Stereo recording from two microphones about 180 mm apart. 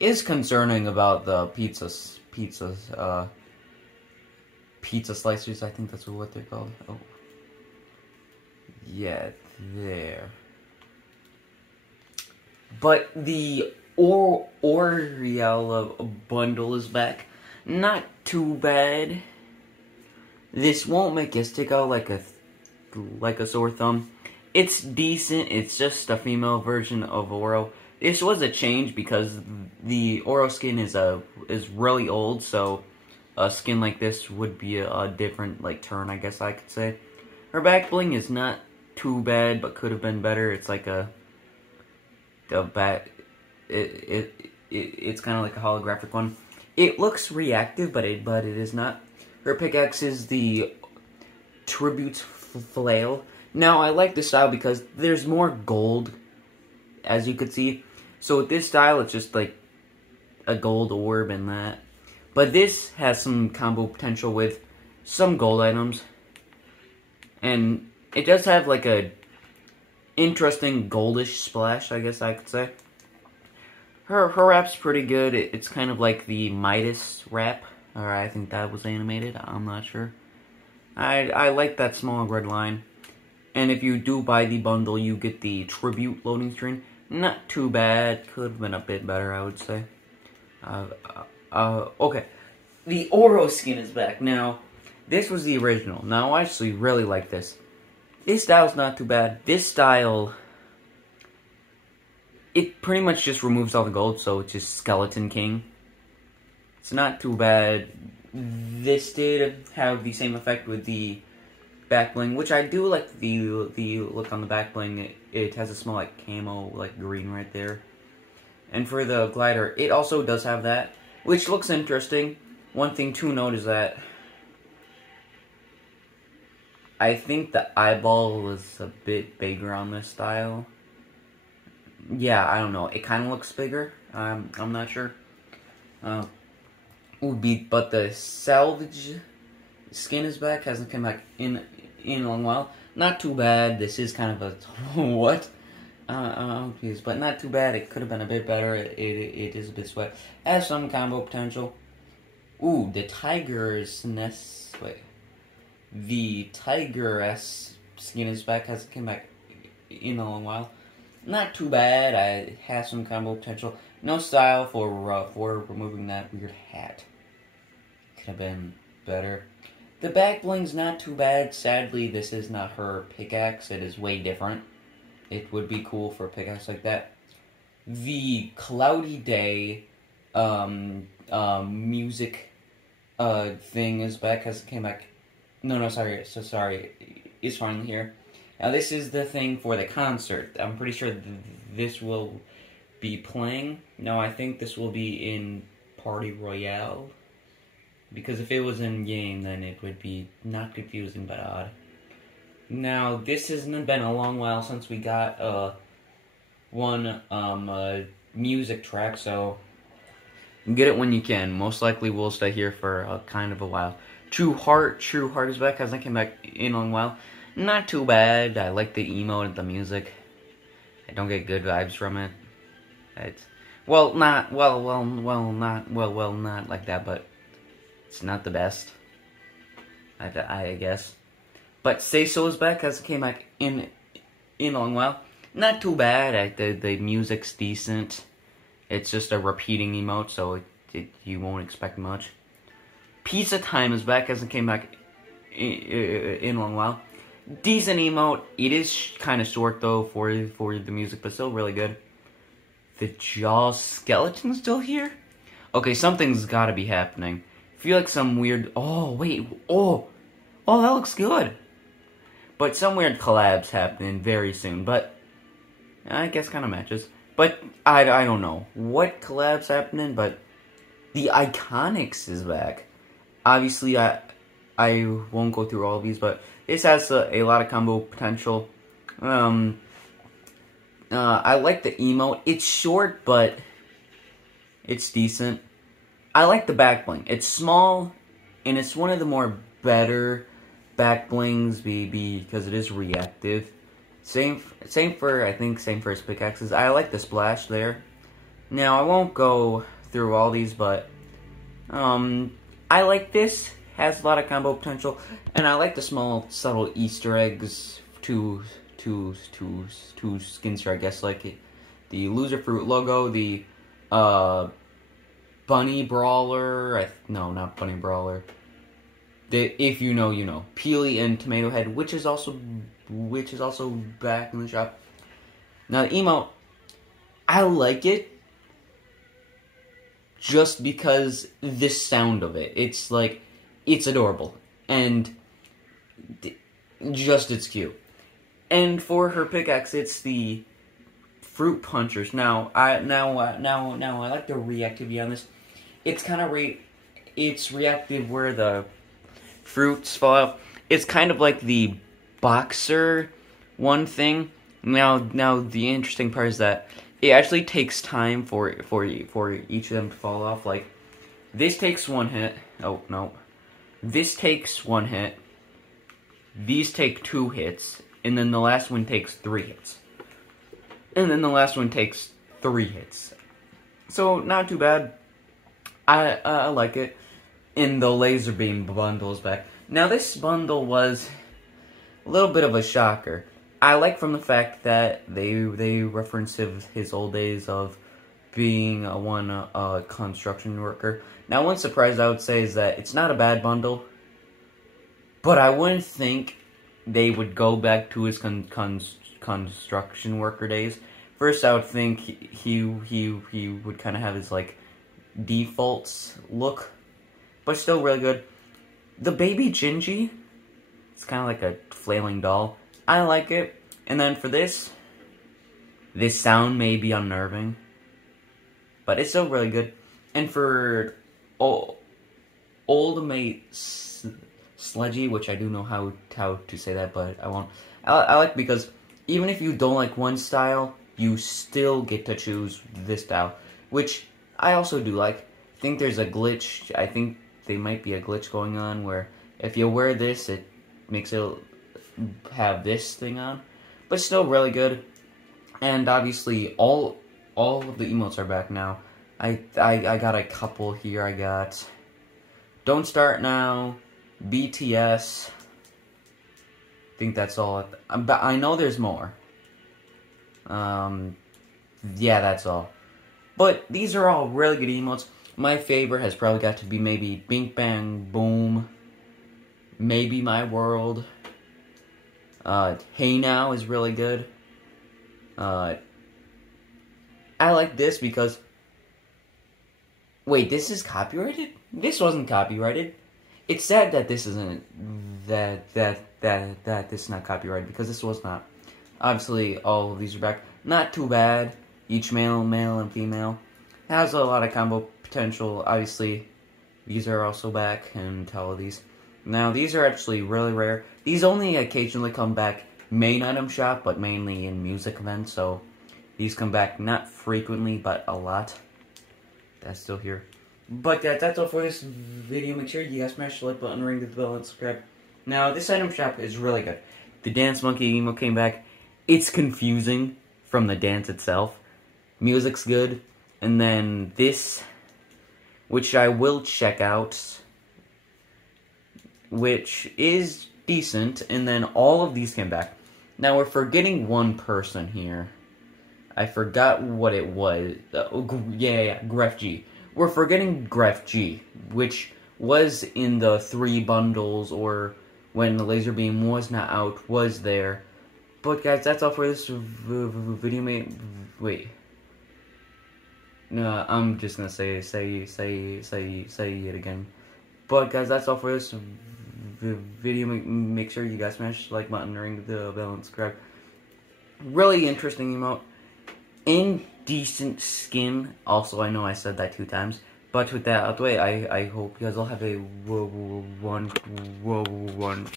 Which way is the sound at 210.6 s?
10° left (ahead or behind).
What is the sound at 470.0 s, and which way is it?
Speech, 20° left (ahead or behind).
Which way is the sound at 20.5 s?
20° left (ahead or behind).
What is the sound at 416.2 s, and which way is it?
Speech, 10° left (ahead or behind).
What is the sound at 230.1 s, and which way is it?
Speech, 10° left (ahead or behind).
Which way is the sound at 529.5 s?
15° left (ahead or behind).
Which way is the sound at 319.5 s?
25° left (ahead or behind).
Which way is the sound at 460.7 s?
20° left (ahead or behind).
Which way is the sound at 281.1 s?
15° left (ahead or behind).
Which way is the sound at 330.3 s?
20° left (ahead or behind).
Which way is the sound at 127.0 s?
15° left (ahead or behind).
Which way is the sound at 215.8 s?
10° left (ahead or behind).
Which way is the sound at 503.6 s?
20° left (ahead or behind).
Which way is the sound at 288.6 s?
15° left (ahead or behind).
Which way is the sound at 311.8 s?
20° left (ahead or behind).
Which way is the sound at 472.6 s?
20° left (ahead or behind).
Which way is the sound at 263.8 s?
10° left (ahead or behind).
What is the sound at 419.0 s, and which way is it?
Speech, 15° left (ahead or behind).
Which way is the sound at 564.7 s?
15° left (ahead or behind).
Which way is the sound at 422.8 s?
30° left (ahead or behind).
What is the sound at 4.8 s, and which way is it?
Speech, 20° left (ahead or behind).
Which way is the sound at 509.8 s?
15° left (ahead or behind).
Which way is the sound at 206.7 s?
35° left (ahead or behind).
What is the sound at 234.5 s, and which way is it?
Speech, 10° left (ahead or behind).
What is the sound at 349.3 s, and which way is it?
Speech, centre (ahead or behind).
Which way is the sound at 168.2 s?
25° left (ahead or behind).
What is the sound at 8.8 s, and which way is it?
Speech, 20° left (ahead or behind).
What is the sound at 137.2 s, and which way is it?
Speech, 20° left (ahead or behind).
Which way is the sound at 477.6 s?
20° left (ahead or behind).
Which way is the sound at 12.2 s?
20° left (ahead or behind).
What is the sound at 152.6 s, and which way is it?
Speech, 25° left (ahead or behind).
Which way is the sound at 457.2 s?
20° left (ahead or behind).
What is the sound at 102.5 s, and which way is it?
Speech, 10° left (ahead or behind).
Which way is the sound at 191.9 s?
35° left (ahead or behind).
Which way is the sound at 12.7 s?
15° left (ahead or behind).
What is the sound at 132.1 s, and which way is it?
Speech, 15° left (ahead or behind).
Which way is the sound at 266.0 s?
10° left (ahead or behind).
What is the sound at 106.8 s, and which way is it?
Speech, 15° left (ahead or behind).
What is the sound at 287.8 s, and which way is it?
Music, 10° left (ahead or behind).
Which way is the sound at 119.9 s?
15° left (ahead or behind).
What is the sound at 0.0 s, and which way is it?
Speech, 20° left (ahead or behind).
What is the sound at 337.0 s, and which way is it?
Speech, 25° left (ahead or behind).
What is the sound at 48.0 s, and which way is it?
Speech, 15° left (ahead or behind).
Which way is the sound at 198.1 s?
35° left (ahead or behind).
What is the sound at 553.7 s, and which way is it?
Speech, 25° left (ahead or behind).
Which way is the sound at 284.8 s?
15° left (ahead or behind).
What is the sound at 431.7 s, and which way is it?
Speech, 20° left (ahead or behind).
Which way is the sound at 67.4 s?
10° left (ahead or behind).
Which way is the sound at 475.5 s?
20° left (ahead or behind).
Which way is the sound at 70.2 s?
15° left (ahead or behind).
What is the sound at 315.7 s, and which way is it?
Speech, 25° left (ahead or behind).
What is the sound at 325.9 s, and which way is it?
Speech, 20° left (ahead or behind).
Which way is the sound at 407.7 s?
15° left (ahead or behind).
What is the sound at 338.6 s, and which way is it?
Speech, 10° left (ahead or behind).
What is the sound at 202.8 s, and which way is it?
Speech, 35° left (ahead or behind).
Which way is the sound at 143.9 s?
20° left (ahead or behind).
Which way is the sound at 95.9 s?
15° left (ahead or behind).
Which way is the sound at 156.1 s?
25° left (ahead or behind).